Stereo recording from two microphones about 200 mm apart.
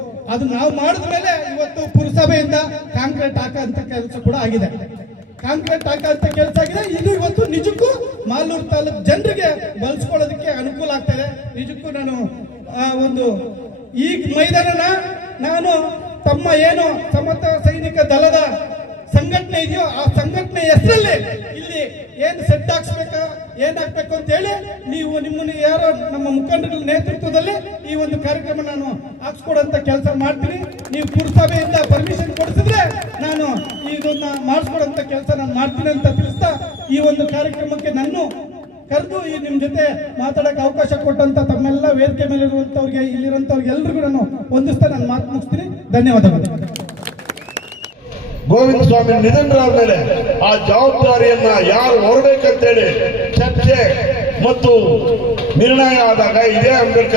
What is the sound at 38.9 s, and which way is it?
A man's voice, 40° left (ahead or behind).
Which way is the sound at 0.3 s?
40° left (ahead or behind).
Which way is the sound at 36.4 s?
40° left (ahead or behind).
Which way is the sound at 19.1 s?
40° left (ahead or behind).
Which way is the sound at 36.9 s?
35° left (ahead or behind).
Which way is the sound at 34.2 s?
35° left (ahead or behind).